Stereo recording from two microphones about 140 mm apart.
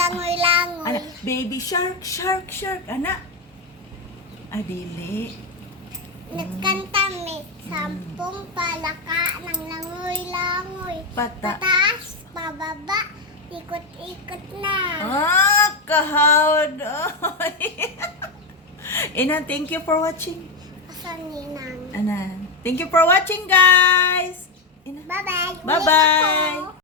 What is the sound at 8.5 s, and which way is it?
Child singing, 30° right (ahead or behind).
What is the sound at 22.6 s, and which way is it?
A woman's voice, 15° left (ahead or behind).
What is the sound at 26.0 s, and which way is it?
A woman's voice, 15° left (ahead or behind).